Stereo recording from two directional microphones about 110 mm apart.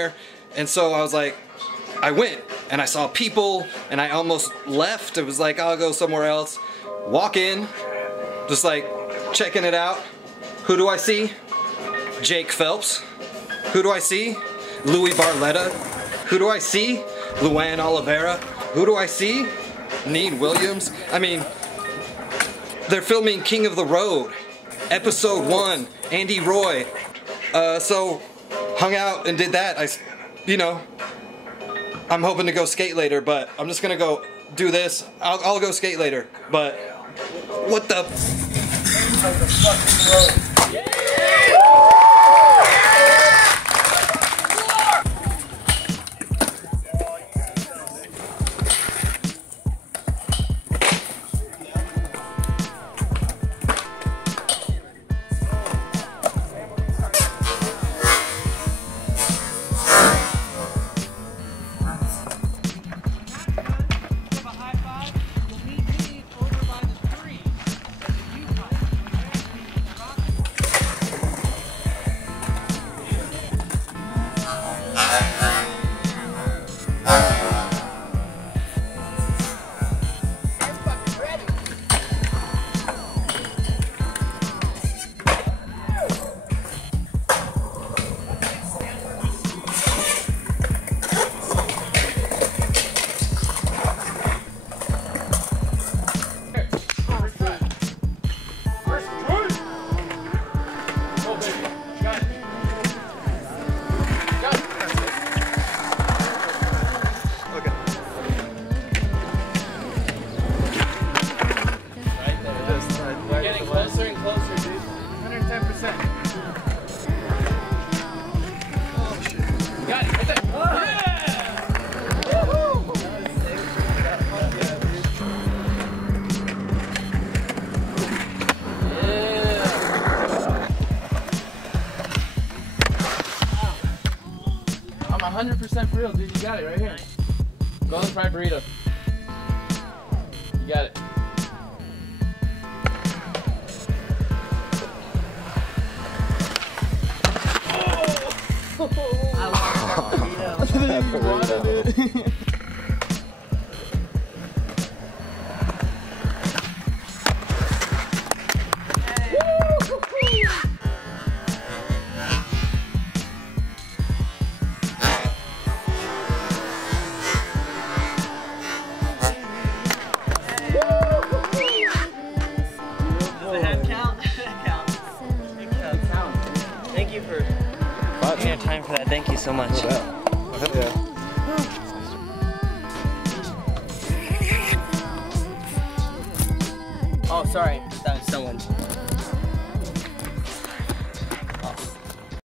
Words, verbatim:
And so I was like, I went and I saw people and I almost left. It was like, I'll go somewhere else. Walk in, just like checking it out. Who do I see? Jake Phelps. Who do I see? Louis Barletta. Who do I see? Luann Oliveira. Who do I see? Neen Williams. I mean, they're filming King of the Road, episode one, Andy Roy. Uh, so, hung out and did that. I, you know, I'm hoping to go skate later, but I'm just gonna go do this. I'll, I'll go skate later, but what the? one hundred percent for real, dude. You got it right here. Golden fried burrito. You got it. Oh! I want that burrito. You wanted it. Thank you for taking your time for that. Thank you so much. Yeah. Yeah. Oh, sorry. That was someone.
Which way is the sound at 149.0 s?
5° left (ahead or behind).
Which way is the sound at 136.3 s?
Centre (ahead or behind).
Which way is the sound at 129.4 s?
25° left (ahead or behind).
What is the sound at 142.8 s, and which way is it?
Music, 10° left (ahead or behind).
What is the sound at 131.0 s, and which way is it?
Music, 5° left (ahead or behind).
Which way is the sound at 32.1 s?
Centre (ahead or behind).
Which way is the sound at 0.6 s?
Centre (ahead or behind).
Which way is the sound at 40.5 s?
45° left (ahead or behind).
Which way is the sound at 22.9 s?
Centre (ahead or behind).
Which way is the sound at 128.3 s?
5° left (ahead or behind).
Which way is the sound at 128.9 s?
20° right (ahead or behind).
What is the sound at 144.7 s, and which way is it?
Music, centre (ahead or behind).